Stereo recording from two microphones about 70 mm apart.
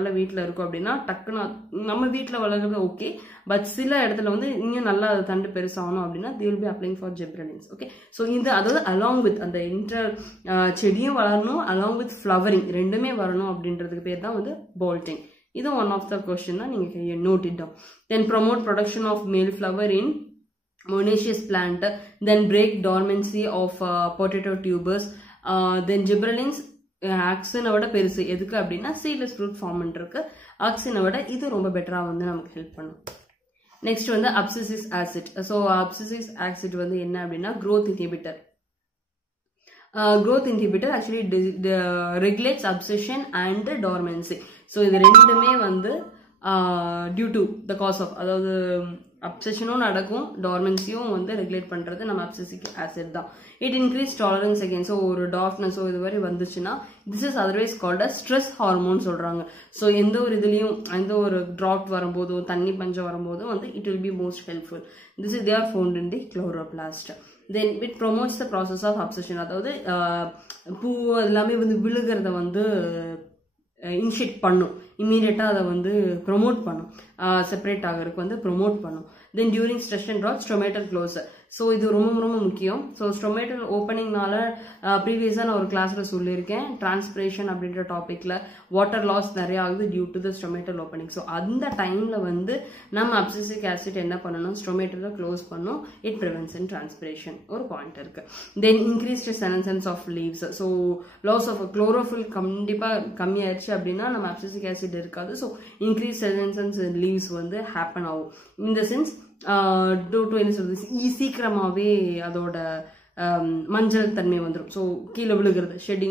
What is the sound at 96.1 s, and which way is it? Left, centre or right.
Speech, left.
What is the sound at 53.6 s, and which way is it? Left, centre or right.
Speech, left.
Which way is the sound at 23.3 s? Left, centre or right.
Left.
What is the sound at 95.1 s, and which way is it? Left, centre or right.
Speech, left.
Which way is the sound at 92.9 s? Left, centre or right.
Left.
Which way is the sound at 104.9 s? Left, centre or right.
Left.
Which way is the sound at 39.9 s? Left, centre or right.
Left.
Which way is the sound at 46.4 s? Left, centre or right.
Left.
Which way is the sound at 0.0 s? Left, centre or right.
Left.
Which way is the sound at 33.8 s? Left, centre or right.
Left.